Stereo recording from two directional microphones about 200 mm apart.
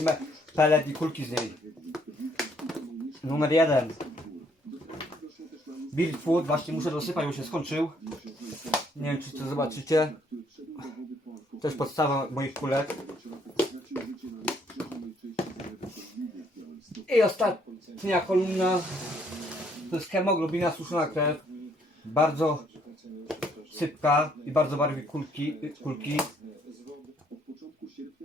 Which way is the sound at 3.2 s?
20° left (ahead or behind).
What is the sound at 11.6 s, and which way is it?
Speech, 20° left (ahead or behind).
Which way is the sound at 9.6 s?
15° left (ahead or behind).